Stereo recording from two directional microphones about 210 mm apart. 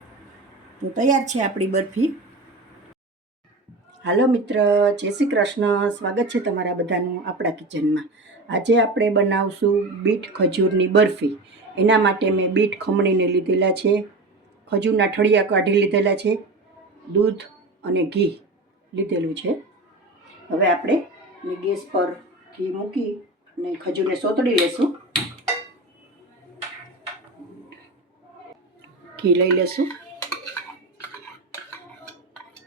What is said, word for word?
તો તૈયાર છે આપણી બરફી. હાલો મિત્ર, જય શ્રી કૃષ્ણ. સ્વાગત છે તમારા બધાનું આપણા કિચનમાં. આજે આપણે બનાવશું બીટ ખજૂરની બરફી. એના માટે મેં બીટ ખમણીને લીધેલા છે, ખજૂરના ઠળિયા કાઢી લીધેલા છે, દૂધ અને ઘી લીધેલું છે. હવે આપણે ગેસ પર ઘી મૂકી અને ખજૂરને સોતળી લેશું. ઘી લઈ લેશું.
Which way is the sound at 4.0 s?
55° right (ahead or behind).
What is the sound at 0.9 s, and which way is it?
A woman's voice, 35° right (ahead or behind).